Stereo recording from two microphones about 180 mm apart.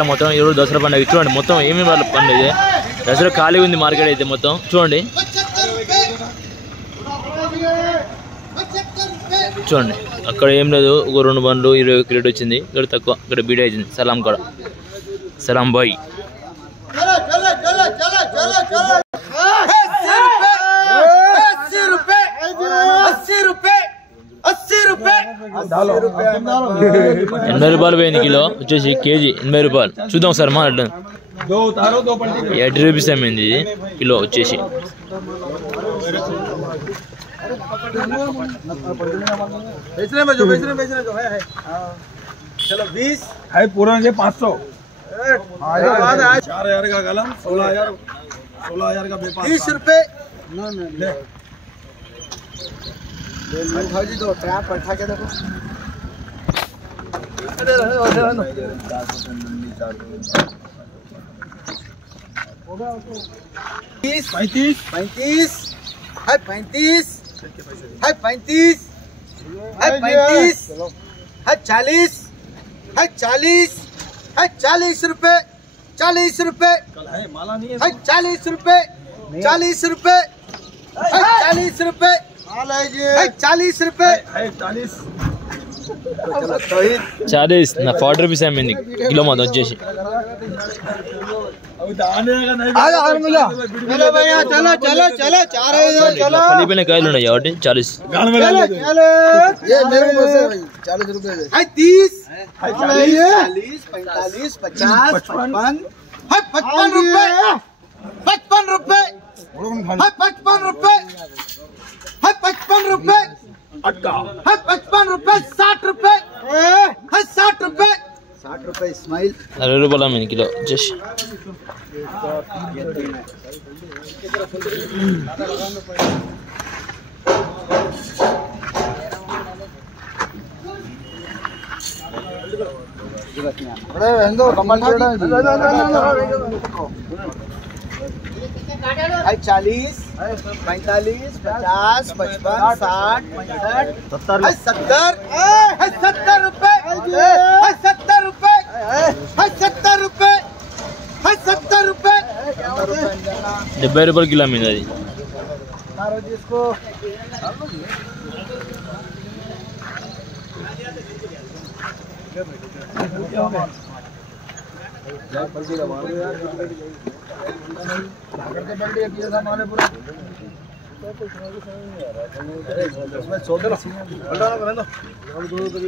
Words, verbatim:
మొత్తం ఈరోజు దసరా పండుగ చూడండి మొత్తం ఏమేమి పండుగ ఇది దసరా ఖాళీ ఉంది మార్కెట్ అయితే మొత్తం చూడండి చూడండి అక్కడ ఏం లేదు ఒక రెండు బండ్లు ఇరవై రేట్ వచ్చింది ఇక్కడ తక్కువ ఇక్కడ బీడీ వచ్చింది సలాం కూడా సలాం బాయ్ ఎనభై రూపాయలు పోయింది కిలో వచ్చేసి కేజీ ఎనభై రూపాయలు చూద్దాం సార్ మా ఎయిటీ రూపీస్ అమ్మింది ఇది కిలో వచ్చేసి पाँच सौ चार हजार का गलम सोलह हजार सोलह हजार का बीस रुपए पैंतीस पैंतीस है पैंतीस है पैंतीस है पैंतीस है चालीस है चालीस है चालीस रुपए चालीस रुपए है चालीस रुपए चालीस रुपए है चालीस रुपए है चालीस रुपए चालीस चालीस ना फोर्टी रुपीस है मैंने किलो मत వచ్చేసి चलो चलो चलो चार चलो पलीपने कायలు ఉన్నాయి కాబట్టి चालीस चालीस रुपए है तीस चालीस पैंतालीस पचास पचपन है पचपन रुपए पचपन रुपए है पचपन रुपए है पचपन रुपए है पचपन रुपए साठ रुपए है साठ रुपए साठ रुपए इस्माइल अरे रुपया में किलो जश चालीस पैंतालीस पचास पचपन साठ पैंसठ सत्तर सत्तर सत्तर रुपए सत्तर रुपए सत्तर रुपए सत्तर रुपए डब्बे रुपये किलो में इसको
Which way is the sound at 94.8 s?
35° right (ahead or behind).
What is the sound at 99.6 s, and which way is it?
Speech, 60° left (ahead or behind).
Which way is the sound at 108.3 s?
40° left (ahead or behind).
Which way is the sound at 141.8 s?
35° left (ahead or behind).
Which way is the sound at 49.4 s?
30° left (ahead or behind).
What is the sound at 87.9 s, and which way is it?
A man's voice, 20° left (ahead or behind).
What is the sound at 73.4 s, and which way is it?
Speech, 45° left (ahead or behind).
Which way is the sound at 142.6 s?
15° left (ahead or behind).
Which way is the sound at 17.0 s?
30° left (ahead or behind).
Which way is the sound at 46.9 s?
60° left (ahead or behind).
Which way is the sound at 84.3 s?
10° left (ahead or behind).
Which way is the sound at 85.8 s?
Centre (ahead or behind).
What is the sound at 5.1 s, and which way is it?
Music, 50° left (ahead or behind).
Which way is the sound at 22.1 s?
30° left (ahead or behind).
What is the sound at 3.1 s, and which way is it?
A man's voice, 10° left (ahead or behind).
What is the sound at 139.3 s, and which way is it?
Speech, 20° left (ahead or behind).